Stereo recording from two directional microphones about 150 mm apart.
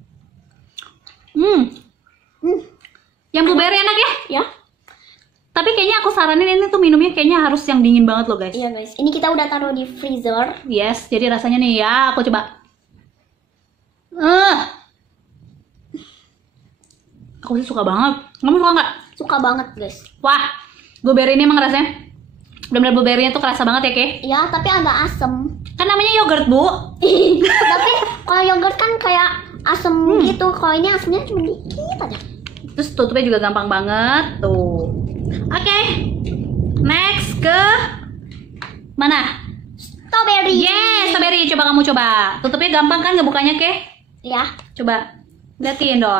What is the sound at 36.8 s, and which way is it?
A woman's voice, 10° right (ahead or behind).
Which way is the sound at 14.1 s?
5° right (ahead or behind).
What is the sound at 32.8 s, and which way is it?
A woman's voice, 5° right (ahead or behind).